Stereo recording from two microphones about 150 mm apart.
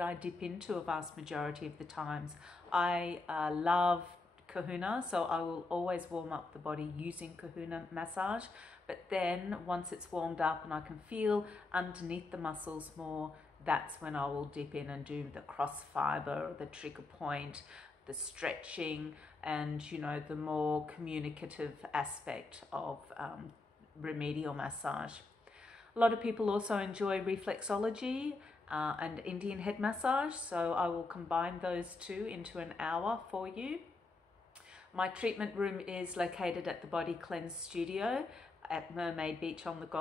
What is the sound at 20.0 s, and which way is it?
A woman's voice, 10° right (ahead or behind).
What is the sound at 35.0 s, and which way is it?
A woman's voice, 5° right (ahead or behind).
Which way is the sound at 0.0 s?
10° right (ahead or behind).